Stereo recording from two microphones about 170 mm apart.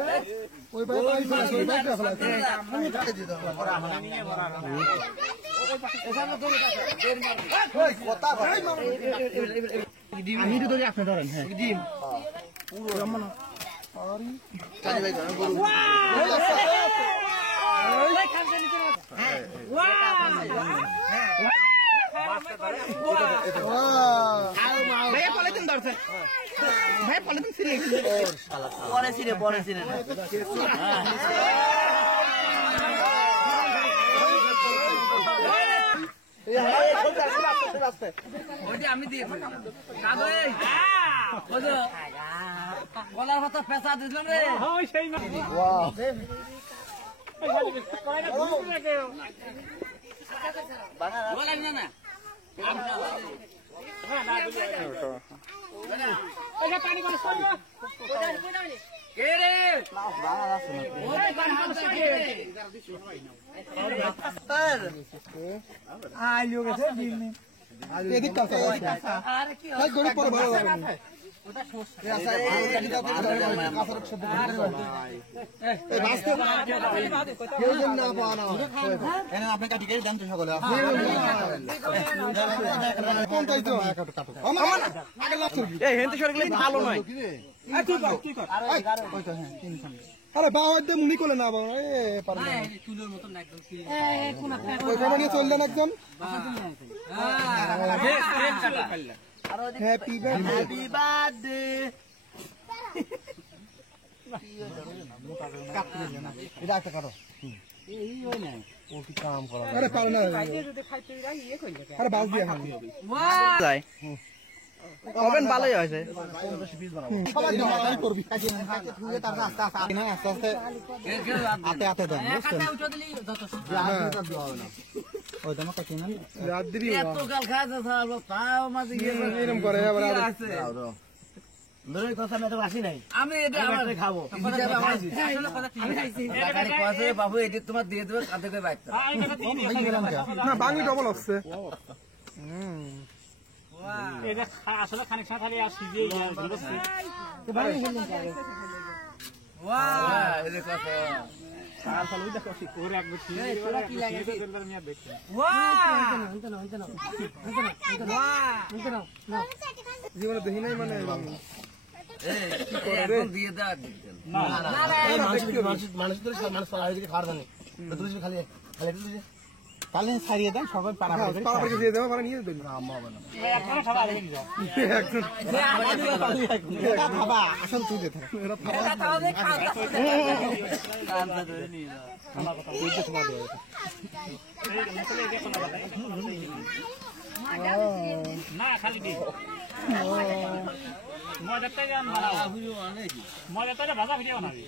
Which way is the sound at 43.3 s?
45° left (ahead or behind).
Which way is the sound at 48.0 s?
25° right (ahead or behind).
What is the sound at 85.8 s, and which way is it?
Speech, centre (ahead or behind).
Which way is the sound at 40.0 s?
55° left (ahead or behind).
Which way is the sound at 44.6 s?
35° left (ahead or behind).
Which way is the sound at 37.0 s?
40° left (ahead or behind).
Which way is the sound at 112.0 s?
50° right (ahead or behind).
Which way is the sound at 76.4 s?
35° left (ahead or behind).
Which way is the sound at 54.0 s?
25° right (ahead or behind).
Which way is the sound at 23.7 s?
30° left (ahead or behind).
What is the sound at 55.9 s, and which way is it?
Speech, 40° right (ahead or behind).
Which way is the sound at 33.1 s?
55° right (ahead or behind).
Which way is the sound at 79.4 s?
35° right (ahead or behind).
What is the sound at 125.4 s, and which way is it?
Speech, 35° right (ahead or behind).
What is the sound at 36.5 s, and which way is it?
Speech, 40° left (ahead or behind).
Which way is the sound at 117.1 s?
45° right (ahead or behind).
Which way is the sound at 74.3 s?
35° right (ahead or behind).